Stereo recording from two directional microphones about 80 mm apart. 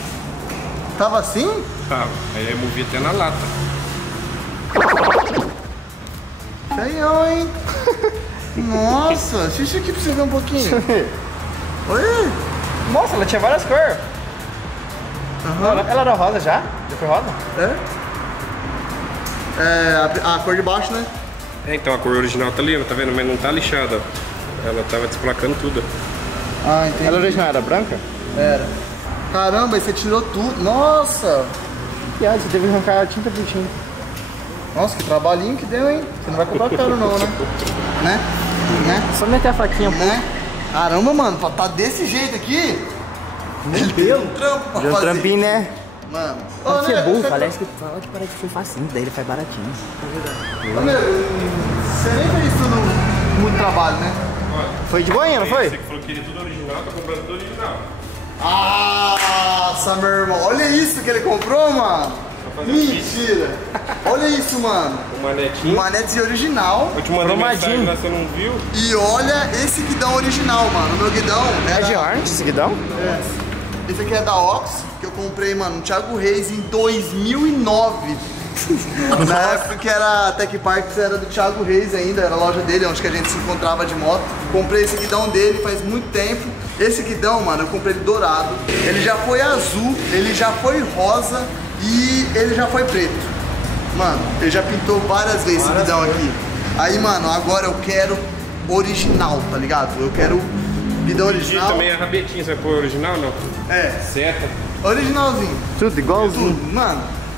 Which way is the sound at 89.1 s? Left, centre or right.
Centre.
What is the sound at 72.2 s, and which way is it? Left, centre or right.
Speech, left.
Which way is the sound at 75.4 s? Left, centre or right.
Centre.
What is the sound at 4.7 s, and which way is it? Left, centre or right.
Music, centre.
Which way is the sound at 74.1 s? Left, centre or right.
Centre.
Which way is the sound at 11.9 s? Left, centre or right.
Centre.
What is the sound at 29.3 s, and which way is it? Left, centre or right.
Speech, centre.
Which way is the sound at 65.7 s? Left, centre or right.
Left.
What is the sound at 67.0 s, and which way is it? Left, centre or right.
Speech, right.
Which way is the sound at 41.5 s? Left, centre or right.
Right.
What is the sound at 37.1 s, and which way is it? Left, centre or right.
Speech, centre.